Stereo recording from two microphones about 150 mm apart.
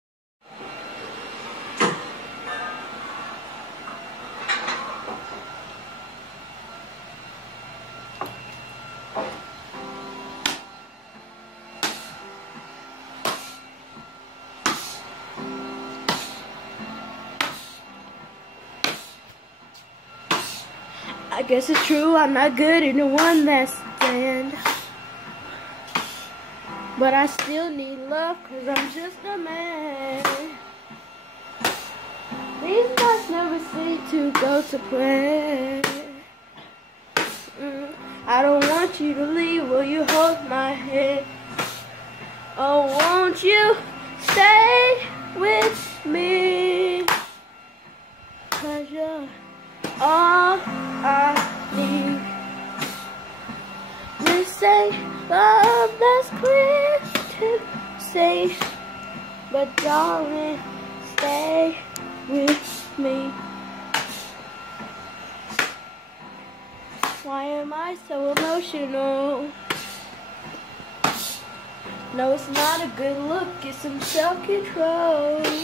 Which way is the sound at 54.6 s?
25° right (ahead or behind).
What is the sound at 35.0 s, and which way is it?
Speech, 15° right (ahead or behind).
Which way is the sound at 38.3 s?
20° right (ahead or behind).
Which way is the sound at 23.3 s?
15° right (ahead or behind).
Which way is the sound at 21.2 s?
Centre (ahead or behind).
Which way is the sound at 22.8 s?
Centre (ahead or behind).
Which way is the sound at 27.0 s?
25° right (ahead or behind).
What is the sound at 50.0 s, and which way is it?
Music, 10° right (ahead or behind).